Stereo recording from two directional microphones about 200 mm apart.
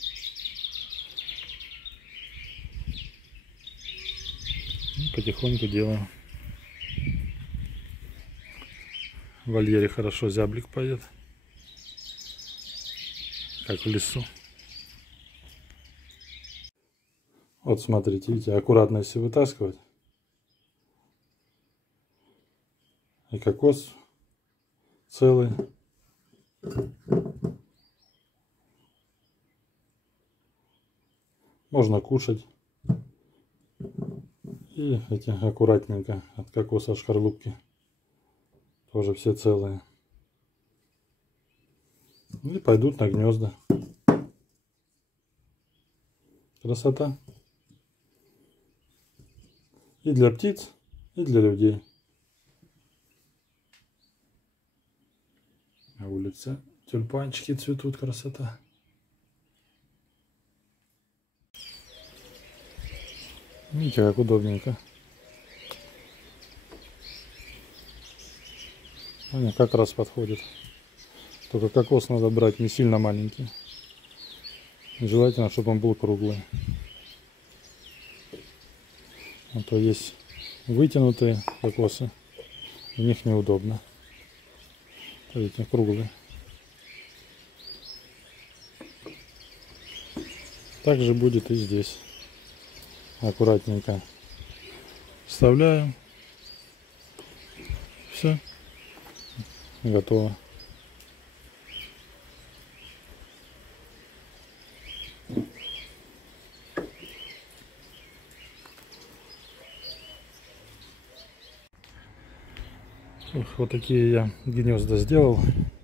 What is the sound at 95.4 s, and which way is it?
Speech, 45° left (ahead or behind).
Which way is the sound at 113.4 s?
Centre (ahead or behind).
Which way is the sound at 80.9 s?
25° left (ahead or behind).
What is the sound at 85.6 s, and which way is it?
Speech, 25° left (ahead or behind).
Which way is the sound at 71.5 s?
20° left (ahead or behind).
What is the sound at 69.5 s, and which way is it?
Speech, 15° left (ahead or behind).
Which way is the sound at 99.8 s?
25° left (ahead or behind).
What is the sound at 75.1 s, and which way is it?
Speech, 20° left (ahead or behind).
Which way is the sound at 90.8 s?
25° left (ahead or behind).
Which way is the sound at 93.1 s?
15° left (ahead or behind).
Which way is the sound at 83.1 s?
25° left (ahead or behind).